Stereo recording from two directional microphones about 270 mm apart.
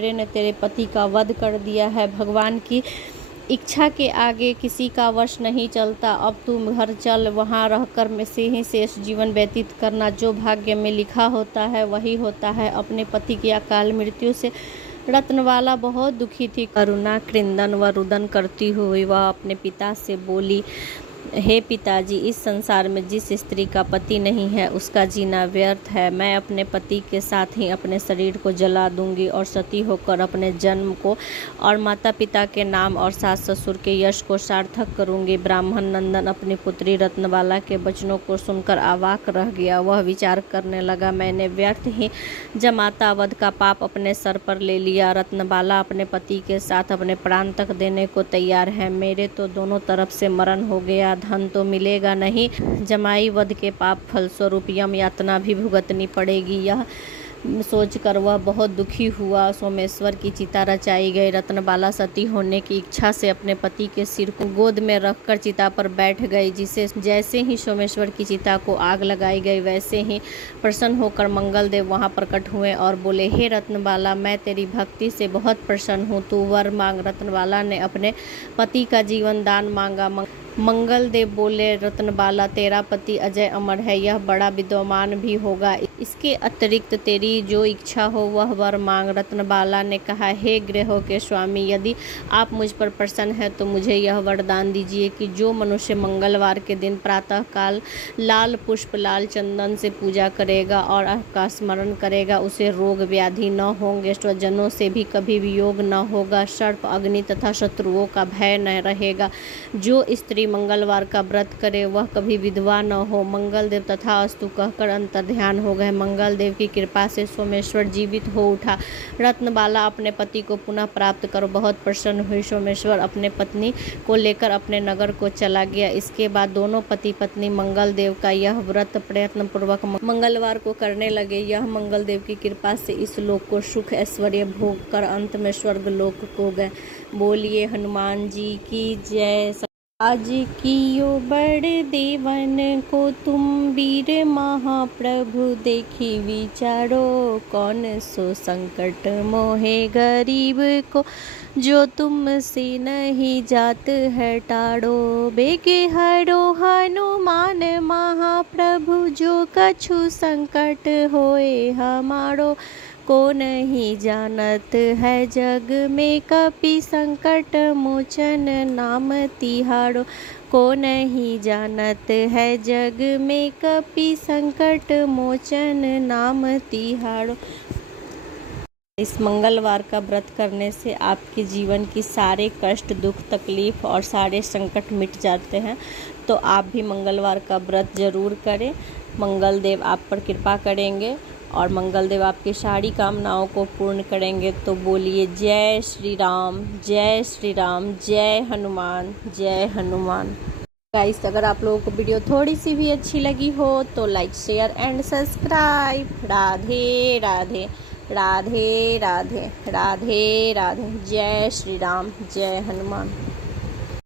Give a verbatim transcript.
ने तेरे पति का वध कर दिया है। भगवान की इच्छा के आगे किसी का वश नहीं चलता। अब तुम घर चल, वहाँ रहकर में से ही शेष जीवन व्यतीत करना। जो भाग्य में लिखा होता है वही होता है। अपने पति की अकाल मृत्यु से रत्नवाला बहुत दुखी थी। करुणा क्रंदन व रुदन करती हुई वह अपने पिता से बोली, हे पिताजी, इस संसार में जिस स्त्री का पति नहीं है उसका जीना व्यर्थ है। मैं अपने पति के साथ ही अपने शरीर को जला दूंगी और सती होकर अपने जन्म को और माता पिता के नाम और सास ससुर के यश को सार्थक करूंगी। ब्राह्मण नंदन अपनी पुत्री रत्नबाला के वचनों को सुनकर अवाक रह गया। वह विचार करने लगा, मैंने व्यर्थ ही जमातावध का पाप अपने सर पर ले लिया। रत्नबाला अपने पति के साथ अपने प्राण तक देने को तैयार है। मेरे तो दोनों तरफ से मरण हो गया, धन तो मिलेगा नहीं, जमाई वध के पाप फलस्वरूप यम यातना भी भुगतनी पड़ेगी। यह सोचकर वह बहुत दुखी हुआ। सोमेश्वर की चिता रचाई गई। रत्नबाला सती होने की इच्छा से अपने पति के सिर को गोद में रखकर चिता पर बैठ गई। जिसे जैसे ही सोमेश्वर की चिता को आग लगाई गई वैसे ही प्रसन्न होकर मंगलदेव वहां प्रकट हुए और बोले, हे रत्नबाला, मैं तेरी भक्ति से बहुत प्रसन्न हूँ, तू वर मांग। रत्नबाला ने अपने पति का जीवन दान मांगा। मंगलदेव बोले, रत्नबाला, तेरा पति अजय अमर है, यह बड़ा विद्वान भी होगा। इसके अतिरिक्त तेरी जो इच्छा हो वह वर मांग। रत्नबाला ने कहा, हे गृहों के स्वामी, यदि आप मुझ पर प्रसन्न हैं तो मुझे यह वरदान दीजिए कि जो मनुष्य मंगलवार के दिन प्रातः काल लाल पुष्प लाल चंदन से पूजा करेगा और आपका स्मरण करेगा उसे रोग व्याधि न होंगे, स्वजनों से भी कभी वियोग न होगा, सर्प अग्नि तथा शत्रुओं का भय न रहेगा। जो स्त्री मंगलवार का व्रत करे वह कभी विधवा न हो। मंगलदेव तथा अस्तु कहकर अंतर्ध्यान हो गए। मंगलदेव की कृपा से सोमेश्वर जीवित हो उठा। रत्नबाला अपने पति को पुनः प्राप्त कर बहुत प्रसन्न हुई। सोमेश्वर अपने पत्नी को लेकर अपने नगर को चला गया। इसके बाद दोनों पति पत्नी मंगलदेव का यह व्रत प्रयत्न पूर्वक मंगलवार को करने लगे। यह मंगलदेव की कृपा से इस लोक को सुख ऐश्वर्य भोग कर अंत में स्वर्ग लोक को गए। बोलिए हनुमान जी की जय। आज कियो बड़े देवन को तुम वीर महाप्रभु, देखी विचारो कौन सो संकट मोहे गरीब को, जो तुमसे नहीं जात है टाड़ो। बेगे हरो हनुमान महाप्रभु, जो कछु संकट होए हमारो, को नहीं जानत है जग में कपि संकट मोचन नाम तिहारो। को नहीं जानत है जग में कपि संकट मोचन नाम तिहारो। इस मंगलवार का व्रत करने से आपके जीवन की सारे कष्ट दुख तकलीफ और सारे संकट मिट जाते हैं। तो आप भी मंगलवार का व्रत जरूर करें। मंगलदेव आप पर कृपा करेंगे और मंगलदेव आपकी सारी कामनाओं को पूर्ण करेंगे। तो बोलिए जय श्री राम, जय श्री राम, जय हनुमान, जय हनुमान। गाइस, अगर आप लोगों को वीडियो थोड़ी सी भी अच्छी लगी हो तो like share and subscribe. Radhe Radhe, Radhe Radhe, Radhe Radhe. जय श्री राम, जय हनुमान।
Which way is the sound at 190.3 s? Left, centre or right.
Right.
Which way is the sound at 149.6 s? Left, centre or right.
Right.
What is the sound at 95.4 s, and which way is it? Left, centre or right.
Speech, right.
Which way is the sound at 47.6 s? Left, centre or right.
Right.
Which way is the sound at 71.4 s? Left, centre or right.
Right.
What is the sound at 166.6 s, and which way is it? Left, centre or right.
Speech, right.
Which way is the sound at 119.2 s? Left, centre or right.
Right.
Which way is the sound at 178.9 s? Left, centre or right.
Right.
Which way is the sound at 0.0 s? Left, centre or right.
Right.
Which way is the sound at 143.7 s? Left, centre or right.
Right.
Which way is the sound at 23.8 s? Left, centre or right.
Right.